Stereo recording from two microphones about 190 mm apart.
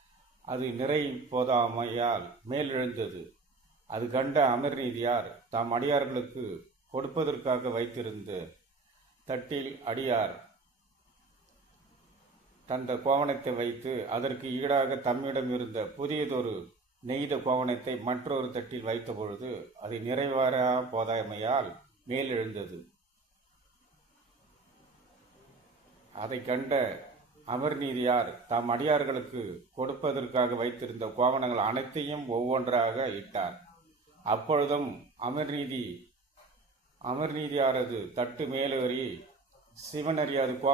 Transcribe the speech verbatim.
அது நிறை போதாமையால் மேலெழுந்தது. அது கண்ட அமர்நீதியார் தாம் அடியார்களுக்கு கொடுப்பதற்காக வைத்திருந்த தட்டில் அடியார் தந்த கோவணத்தை வைத்து அதற்கு ஈடாக தம்மிடம் இருந்த புதியதொரு நெய்த கோவணத்தை மற்றொரு தட்டில் வைத்த பொழுது அது நிறைவாரா போதாமையால் மேலெழுந்தது. அதை கண்ட அமர்நீதியார் தாம் அடியார்களுக்கு கொடுப்பதற்காக வைத்திருந்த கோவணங்கள் அனைத்தையும் ஒவ்வொன்றாக இட்டார். அப்பொழுதும் அமர்நீதி அமர்நீதியாரது தட்டு மேலேறி சிவனறியாது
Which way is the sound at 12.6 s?
35° right (ahead or behind).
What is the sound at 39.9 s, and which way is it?
Speech, 30° right (ahead or behind).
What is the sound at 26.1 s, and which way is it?
A man's voice, 35° right (ahead or behind).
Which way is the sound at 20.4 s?
35° right (ahead or behind).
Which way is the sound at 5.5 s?
35° right (ahead or behind).